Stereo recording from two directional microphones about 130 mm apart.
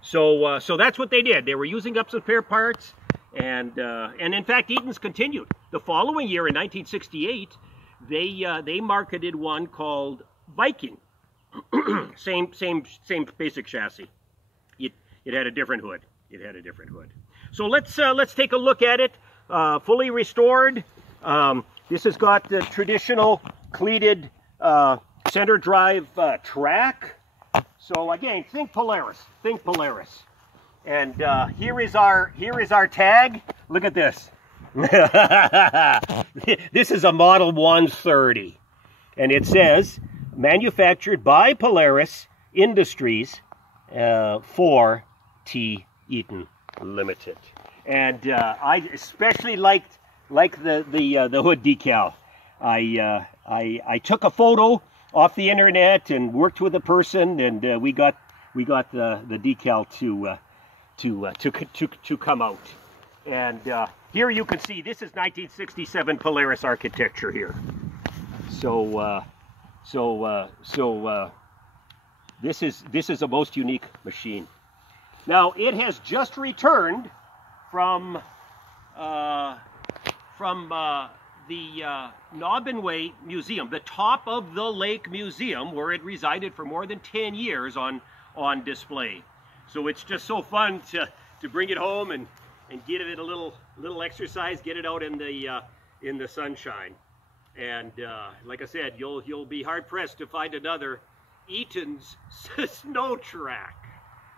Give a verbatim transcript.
So, uh, so that's what they did. They were using up some spare parts, and uh, and in fact, Eaton's continued. The following year, in nineteen sixty-eight, they uh, they marketed one called Viking. same same same basic chassis. It it had a different hood. It had a different hood. So let's uh, let's take a look at it. Uh, fully restored. Um, this has got the traditional cleated uh, center drive uh, track. So again, think Polaris. Think Polaris. And uh, here is our here is our tag. Look at this. This is a Model one thirty, and it says manufactured by Polaris Industries uh, for T. Eaton Limited. And uh, I especially liked like the the uh, the hood decal. I uh, I I took a photo off the internet and worked with a person, and uh, we got we got the the decal to uh, to, uh, to to to come out. And uh, here you can see this is nineteen sixty-seven Polaris architecture here. So uh, so uh, so uh, this is this is a most unique machine. Now it has just returned from uh, from uh, the uh, Nobbinway Museum, the top of the lake museum, where it resided for more than ten years on on display. So it's just so fun to to bring it home and and give it a little little exercise, get it out in the uh, in the sunshine. And uh, like I said, you'll you'll be hard pressed to find another Eaton's snow track.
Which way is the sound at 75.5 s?
45° left (ahead or behind).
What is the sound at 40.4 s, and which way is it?
Speech, 70° left (ahead or behind).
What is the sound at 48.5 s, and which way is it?
A man's voice, 25° left (ahead or behind).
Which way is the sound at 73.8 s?
50° left (ahead or behind).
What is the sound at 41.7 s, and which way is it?
Speech, 90° left.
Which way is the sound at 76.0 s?
25° left (ahead or behind).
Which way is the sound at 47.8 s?
70° left (ahead or behind).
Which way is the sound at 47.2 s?
50° left (ahead or behind).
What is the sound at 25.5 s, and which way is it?
Speech, 50° left (ahead or behind).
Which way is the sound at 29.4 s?
45° left (ahead or behind).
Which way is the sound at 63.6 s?
20° left (ahead or behind).